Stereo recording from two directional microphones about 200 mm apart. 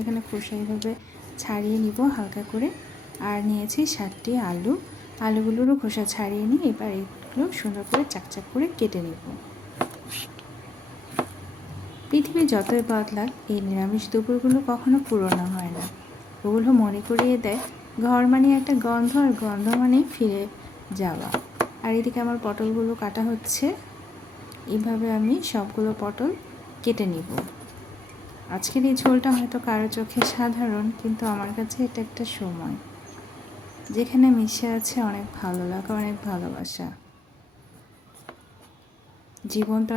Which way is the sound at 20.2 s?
15° left (ahead or behind).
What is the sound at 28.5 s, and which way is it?
A woman's voice, 15° left (ahead or behind).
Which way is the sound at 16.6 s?
15° left (ahead or behind).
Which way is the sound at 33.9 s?
15° left (ahead or behind).